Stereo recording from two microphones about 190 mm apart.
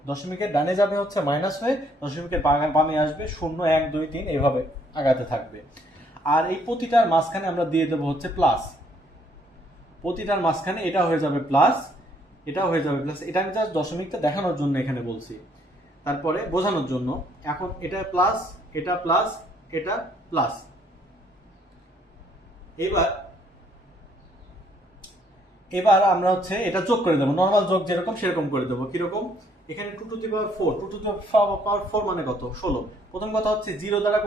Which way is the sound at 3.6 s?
20° left (ahead or behind).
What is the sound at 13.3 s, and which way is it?
Speech, 20° left (ahead or behind).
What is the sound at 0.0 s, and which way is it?
Speech, 20° left (ahead or behind).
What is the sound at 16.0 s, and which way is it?
Speech, 15° left (ahead or behind).